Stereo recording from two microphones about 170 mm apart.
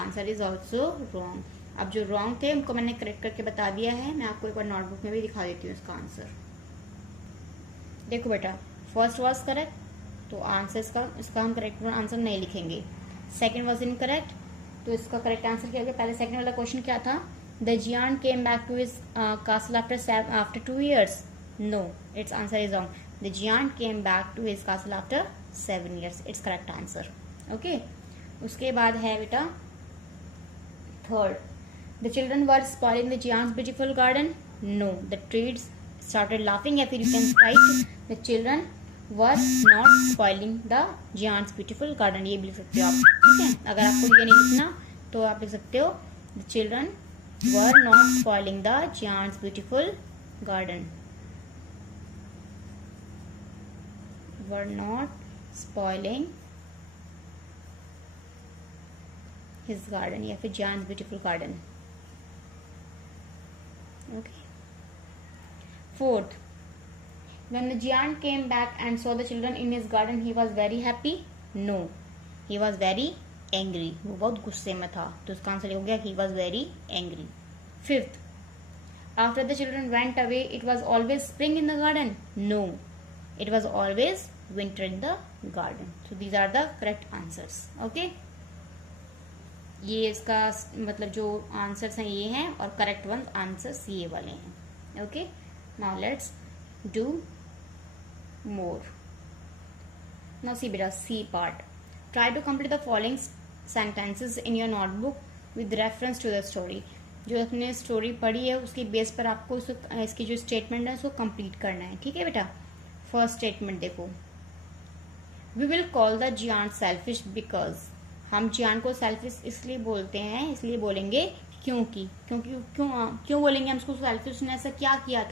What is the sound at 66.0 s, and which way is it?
A woman's voice, 55° right (ahead or behind).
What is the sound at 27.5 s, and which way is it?
A woman's voice, 60° right (ahead or behind).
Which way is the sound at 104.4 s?
45° right (ahead or behind).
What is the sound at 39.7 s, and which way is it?
A woman's voice, 45° right (ahead or behind).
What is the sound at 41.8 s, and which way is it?
Speech, 40° right (ahead or behind).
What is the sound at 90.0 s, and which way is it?
A woman's voice, 50° right (ahead or behind).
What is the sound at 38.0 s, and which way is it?
A woman's voice, 65° right (ahead or behind).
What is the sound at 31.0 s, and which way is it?
A woman's voice, 60° right (ahead or behind).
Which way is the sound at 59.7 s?
50° right (ahead or behind).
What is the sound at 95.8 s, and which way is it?
A woman's voice, 60° right (ahead or behind).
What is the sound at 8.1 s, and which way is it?
A woman's voice, 50° right (ahead or behind).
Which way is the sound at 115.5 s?
45° right (ahead or behind).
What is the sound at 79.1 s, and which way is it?
A woman's voice, 50° right (ahead or behind).